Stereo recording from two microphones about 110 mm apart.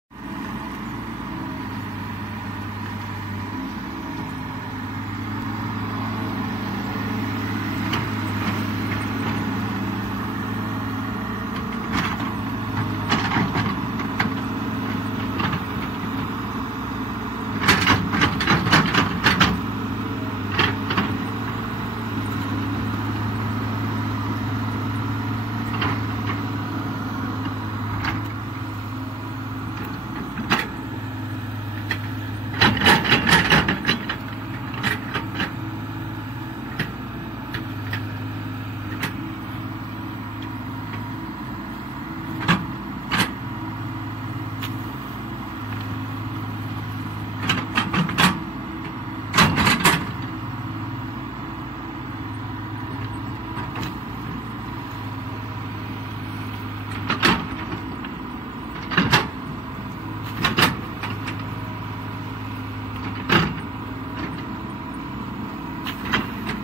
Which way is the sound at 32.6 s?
20° right (ahead or behind).